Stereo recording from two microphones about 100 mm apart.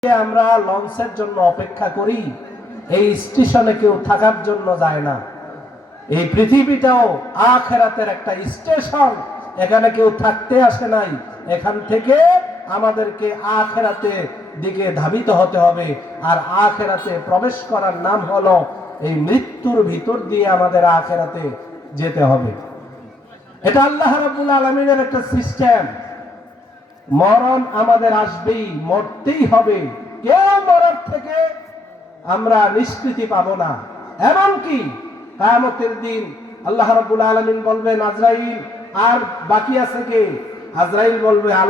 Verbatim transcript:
আমরা লঞ্চের জন্য অপেক্ষা করি, এই স্টেশনে কেউ থাকার জন্য যায় না। এই পৃথিবীটাও আখিরাতের একটা স্টেশন, এখানে কেউ থাকতে আসে নাই। এখান থেকে আমাদেরকে আখিরাতের দিকে ধাবিত হতে হবে। আর আখিরাতে প্রবেশ করার নাম হলো এই মৃত্যুর ভিতর দিয়ে আমাদের আখিরাতে যেতে হবে। এটা আল্লাহ রাব্বুল আলামিনের একটা সিস্টেম। মরণ আমাদের আসবেই, মরতেই হবে। কেউ মরার থেকে আমরা নিষ্কৃতি পাবো না। এমনকি কিয়ামতের দিন আল্লাহ রাব্বুল আলামিন বলবেন, আজরাইল আর বাকি আছে কে? আজরাইল বলবে,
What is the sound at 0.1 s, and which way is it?
A man's voice, 20° left (ahead or behind).